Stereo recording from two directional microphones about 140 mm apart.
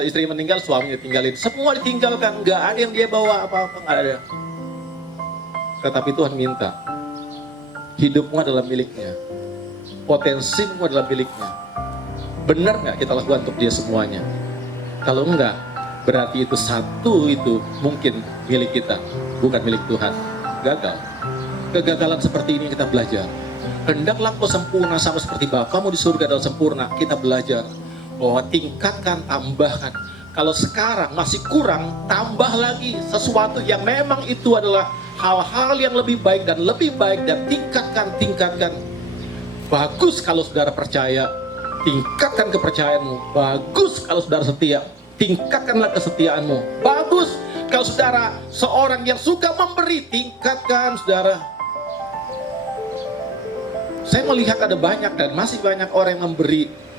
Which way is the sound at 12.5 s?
30° right (ahead or behind).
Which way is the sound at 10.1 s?
30° right (ahead or behind).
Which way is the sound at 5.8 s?
35° right (ahead or behind).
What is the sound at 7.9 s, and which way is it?
A man's voice, 30° right (ahead or behind).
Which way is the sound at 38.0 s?
30° right (ahead or behind).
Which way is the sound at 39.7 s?
30° right (ahead or behind).